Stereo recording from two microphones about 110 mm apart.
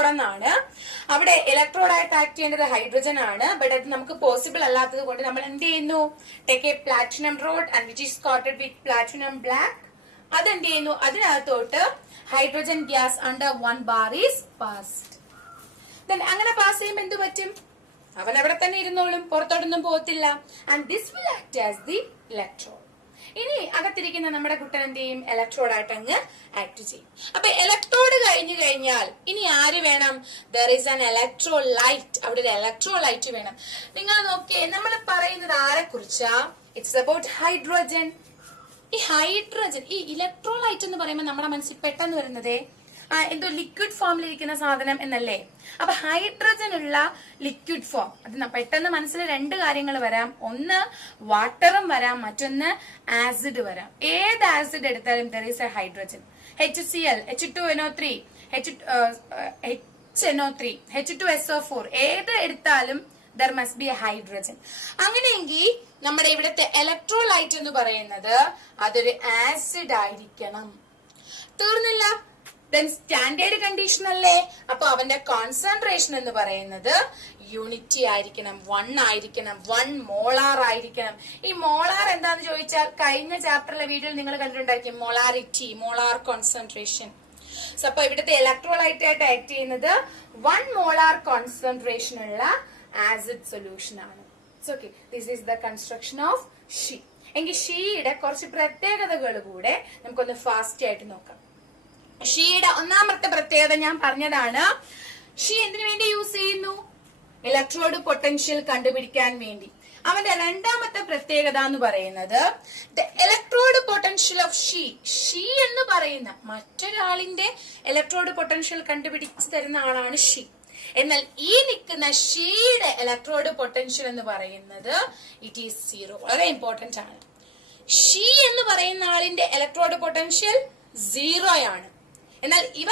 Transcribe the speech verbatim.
ആണ്. അവിടെ ഇലക്ട്രോഡായിട്ട് ആക്ട് ചെയ്യേണ്ടത് ഹൈഡ്രജൻ ആണ്. ബട്ട് അത് നമുക്ക് പോസിബിൾ അല്ലാത്തത് കൊണ്ട് നമ്മൾ എന്ത് ചെയ്യുന്നു? Take A platinum road and which is quoted with platinum black. അതെന്ത് ചെയ്യുന്നു? അതിനകത്തോട്ട് hydrogen gas under one bar is passed. Then അങ്ങനെ പാസ് ചെയ്യുമ്പോൾ എന്ത് പറ്റും? അവൻ അവിടെ തന്നെ ഇരുന്നോളും, പുറത്തോട്ടൊന്നും പോകത്തില്ല. And this will act as the electrode. ഇനി അകത്തിരിക്കുന്ന നമ്മുടെ കുട്ടൻ എന്ത് ചെയ്യും? ഇലക്ട്രോഡായിട്ട് അങ്ങ് ആക്ട് ചെയ്യും. അപ്പൊ ഇലക്ട്രോഡ് കഴിഞ്ഞു കഴിഞ്ഞാൽ ഇനി ആര് വേണം? There is an electrolyte. അവിടെ ഒരു ഇലക്ട്രോലൈറ്റ് വേണം. നിങ്ങൾ നോക്കിയേ, നമ്മൾ പറയുന്നത് ആരെ കുറിച്ചാ? It's about hydrogen. ഈ ഹൈഡ്രജൻ, ഈ ഇലക്ട്രോലൈറ്റ് എന്ന് പറയുമ്പോൾ നമ്മുടെ മനസ്സിൽ പെട്ടെന്ന് വരുന്നതേ എന്തോ ലിക്വിഡ് ഫോമിലിരിക്കുന്ന സാധനം എന്നല്ലേ? അപ്പൊ ഹൈഡ്രജൻ ഉള്ള ലിക്വിഡ് ഫോം, അത് പെട്ടെന്ന് മനസ്സിൽ രണ്ട് കാര്യങ്ങൾ വരാം. ഒന്ന് വാട്ടറും വരാം, മറ്റൊന്ന് ആസിഡ് വരാം. ഏത് ആസിഡ് എടുത്താലും there is A hydrogen. H C L, H two N O three, H H N O three, H two S O four, ഏത് എടുത്താലും there must be A hydrogen. അങ്ങനെയെങ്കിൽ നമ്മുടെ ഇവിടുത്തെ ഇലക്ട്രോലൈറ്റ് എന്ന് പറയുന്നത് അതൊരു ആസിഡ് ആയിരിക്കണം. തീർന്നില്ല. ദെൻ സ്റ്റാൻഡേർഡ് കണ്ടീഷൻ അല്ലേ? അപ്പൊ അവന്റെ കോൺസെൻട്രേഷൻ എന്ന് പറയുന്നത് യൂണിറ്റി ആയിരിക്കണം, വൺ ആയിരിക്കണം, വൺ മോളാർ ആയിരിക്കണം. ഈ മോളാർ എന്താന്ന് ചോദിച്ചാൽ കഴിഞ്ഞ ചാപ്റ്ററിലെ വീഡിയോയിൽ നിങ്ങൾ കണ്ടിട്ടുണ്ടായിരിക്കും, മോളാരിറ്റി, മോളാർ കോൺസെൻട്രേഷൻ. സോ അപ്പൊ ഇവിടുത്തെ ഇലക്ട്രോലൈറ്റ് ആയിട്ട് ആക്ട് ചെയ്യുന്നത് വൺ മോളാർ കോൺസെൻട്രേഷൻ ഉള്ള ആസിഡ് സൊല്യൂഷൻ ആണ്. Okay, this is the construction of she. എങ്കിൽ ഷീയുടെ കുറച്ച് പ്രത്യേകതകൾ കൂടെ നമുക്കൊന്ന് ഫാസ്റ്റ് ആയിട്ട് നോക്കാം. ഷീയുടെ ഒന്നാമത്തെ പ്രത്യേകത ഞാൻ പറഞ്ഞതാണ്. ഷീ എന്തിനു വേണ്ടി യൂസ് ചെയ്യുന്നു? ഇലക്ട്രോഡ് പൊട്ടൻഷ്യൽ കണ്ടുപിടിക്കാൻ വേണ്ടി. അവന്റെ രണ്ടാമത്തെ പ്രത്യേകത എന്ന് പറയുന്നത് the electrode potential of she. She എന്ന് പറയുന്ന മറ്റൊരാളിന്റെ ഇലക്ട്രോഡ് പൊട്ടൻഷ്യൽ കണ്ടുപിടിച്ച് തരുന്ന ആളാണ് ഷീ. എന്നാൽ ഈ നിൽക്കുന്ന ഷീയുടെ ഇലക്ട്രോഡ് പൊട്ടൻഷ്യൽ എന്ന് പറയുന്നത് ഇറ്റ് ഈസ് സീറോ. വളരെ ഇമ്പോർട്ടന്റ് ആണ്. ഷീ എന്ന് പറയുന്ന ആളിന്റെ ഇലക്ട്രോഡ് പൊട്ടൻഷ്യൽ സീറോയാണ്. എന്നാൽ ഇവ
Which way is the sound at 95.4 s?
50° right (ahead or behind).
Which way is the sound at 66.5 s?
40° right (ahead or behind).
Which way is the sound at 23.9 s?
55° right (ahead or behind).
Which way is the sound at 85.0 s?
40° right (ahead or behind).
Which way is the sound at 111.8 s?
15° right (ahead or behind).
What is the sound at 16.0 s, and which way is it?
A woman's voice, 45° right (ahead or behind).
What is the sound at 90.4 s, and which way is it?
A woman's voice, 35° right (ahead or behind).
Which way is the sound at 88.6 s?
55° right (ahead or behind).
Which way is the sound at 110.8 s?
5° left (ahead or behind).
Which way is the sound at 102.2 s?
55° right (ahead or behind).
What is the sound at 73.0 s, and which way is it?
A woman's voice, 15° right (ahead or behind).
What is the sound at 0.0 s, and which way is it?
A woman's voice, 55° right (ahead or behind).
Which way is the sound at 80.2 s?
25° right (ahead or behind).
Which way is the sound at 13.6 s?
30° right (ahead or behind).